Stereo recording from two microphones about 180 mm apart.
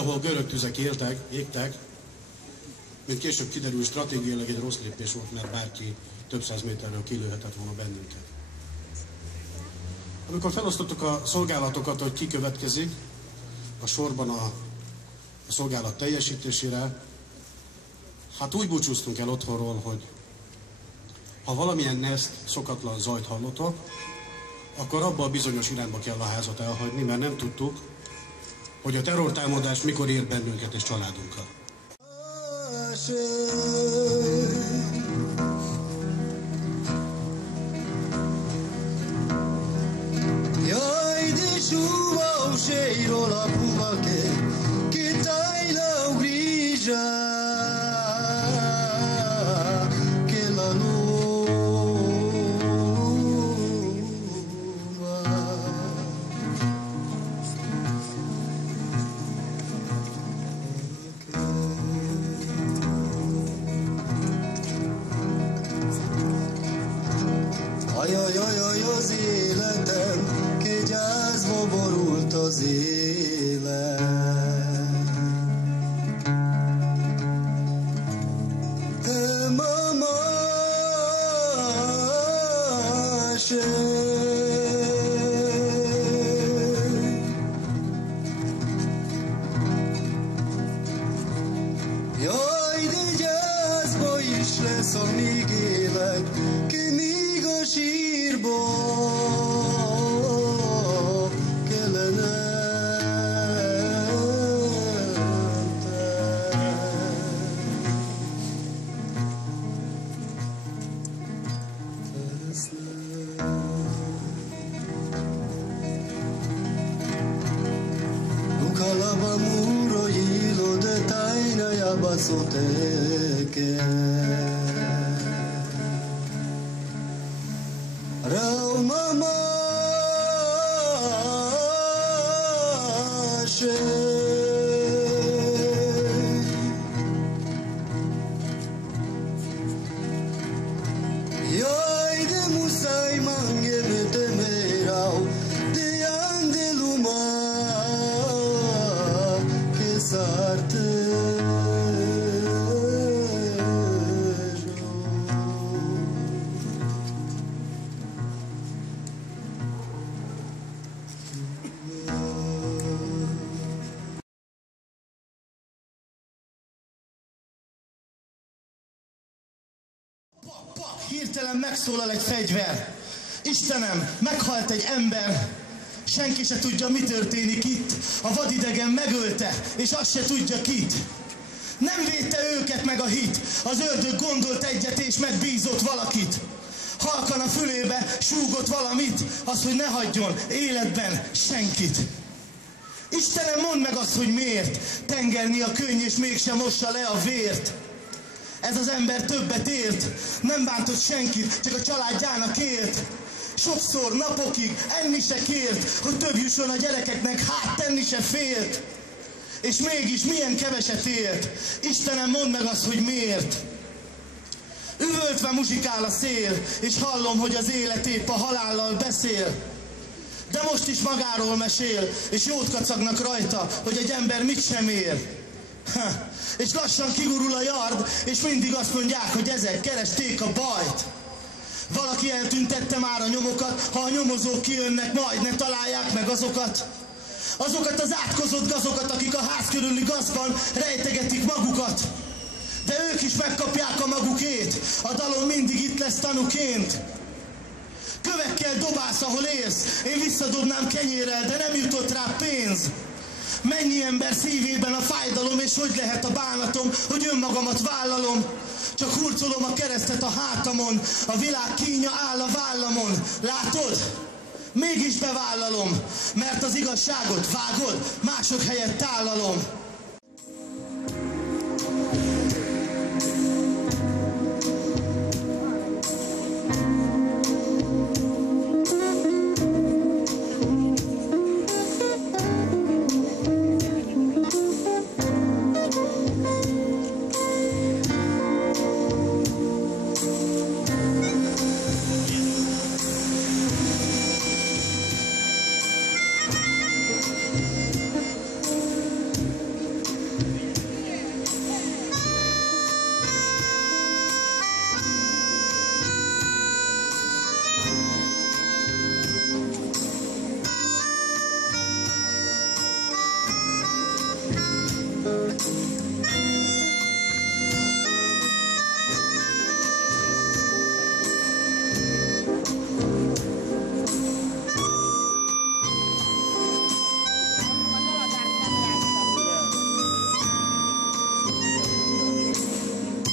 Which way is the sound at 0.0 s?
35° left (ahead or behind).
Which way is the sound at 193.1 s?
35° left (ahead or behind).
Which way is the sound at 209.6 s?
35° left (ahead or behind).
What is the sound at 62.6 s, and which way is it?
Music, 35° left (ahead or behind).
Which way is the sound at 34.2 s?
40° left (ahead or behind).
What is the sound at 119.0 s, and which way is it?
Music, 35° left (ahead or behind).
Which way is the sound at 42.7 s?
30° left (ahead or behind).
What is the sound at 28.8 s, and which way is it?
A man's voice, 30° left (ahead or behind).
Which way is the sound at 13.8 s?
30° left (ahead or behind).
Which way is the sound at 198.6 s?
35° left (ahead or behind).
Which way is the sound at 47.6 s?
30° left (ahead or behind).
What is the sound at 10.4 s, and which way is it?
A man's voice, 30° left (ahead or behind).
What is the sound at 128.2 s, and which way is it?
Music, 35° left (ahead or behind).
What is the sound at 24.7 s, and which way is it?
A man's voice, 35° left (ahead or behind).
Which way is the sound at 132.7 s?
35° left (ahead or behind).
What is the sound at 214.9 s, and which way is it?
A man's voice, 30° left (ahead or behind).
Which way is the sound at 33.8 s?
20° left (ahead or behind).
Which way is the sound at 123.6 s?
30° left (ahead or behind).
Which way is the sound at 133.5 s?
30° left (ahead or behind).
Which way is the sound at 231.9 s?
35° left (ahead or behind).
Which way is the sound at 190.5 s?
35° left (ahead or behind).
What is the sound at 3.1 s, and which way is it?
A man's voice, 35° left (ahead or behind).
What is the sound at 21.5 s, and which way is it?
A man's voice, 30° left (ahead or behind).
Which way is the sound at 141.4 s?
30° left (ahead or behind).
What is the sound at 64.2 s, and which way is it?
Music, 35° left (ahead or behind).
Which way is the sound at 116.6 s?
35° left (ahead or behind).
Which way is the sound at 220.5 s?
30° left (ahead or behind).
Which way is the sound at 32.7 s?
35° left (ahead or behind).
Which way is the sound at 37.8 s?
30° left (ahead or behind).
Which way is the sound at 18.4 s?
30° left (ahead or behind).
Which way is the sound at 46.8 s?
30° left (ahead or behind).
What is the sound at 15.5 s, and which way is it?
A man's voice, 30° left (ahead or behind).